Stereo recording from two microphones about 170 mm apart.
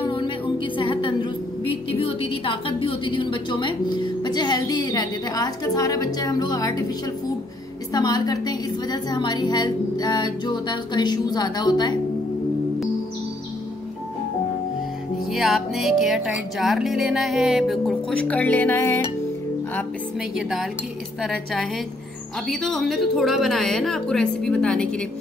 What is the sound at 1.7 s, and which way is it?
A woman's voice, 35° left (ahead or behind).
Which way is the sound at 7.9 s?
20° left (ahead or behind).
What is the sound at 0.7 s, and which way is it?
Music, 30° left (ahead or behind).